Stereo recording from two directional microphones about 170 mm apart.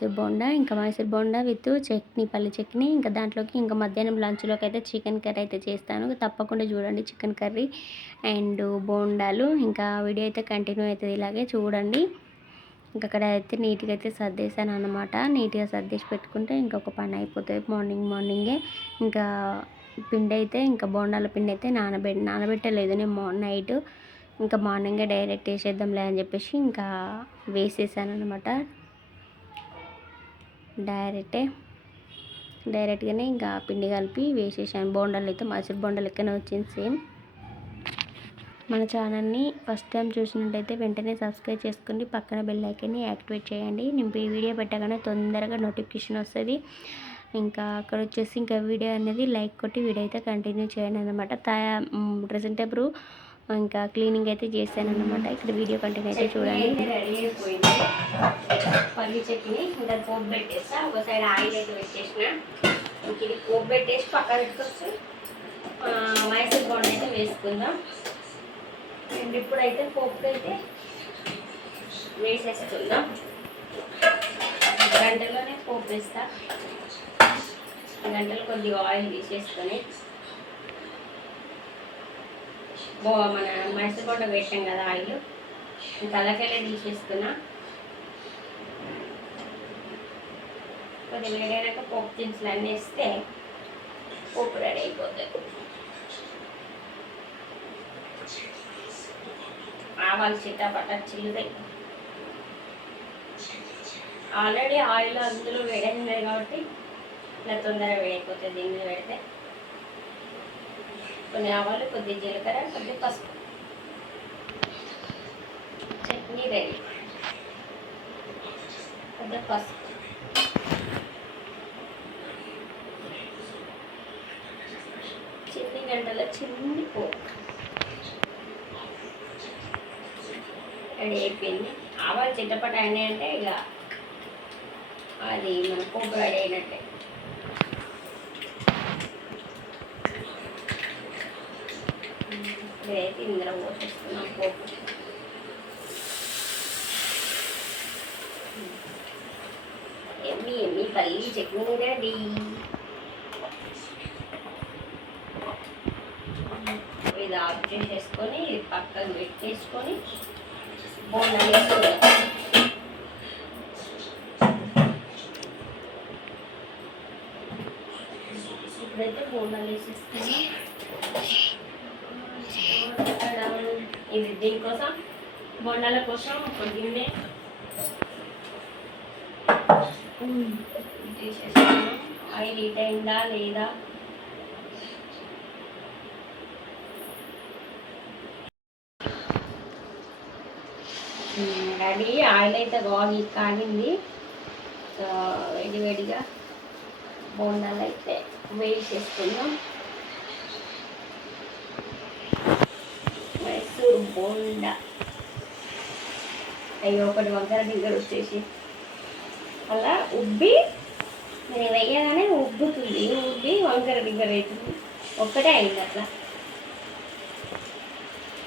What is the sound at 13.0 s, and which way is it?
Speech, 15° left (ahead or behind).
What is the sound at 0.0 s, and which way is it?
Speech, 20° left (ahead or behind).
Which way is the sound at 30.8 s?
15° left (ahead or behind).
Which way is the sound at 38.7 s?
10° left (ahead or behind).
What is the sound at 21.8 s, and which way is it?
Speech, 15° left (ahead or behind).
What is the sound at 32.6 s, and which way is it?
Speech, 15° left (ahead or behind).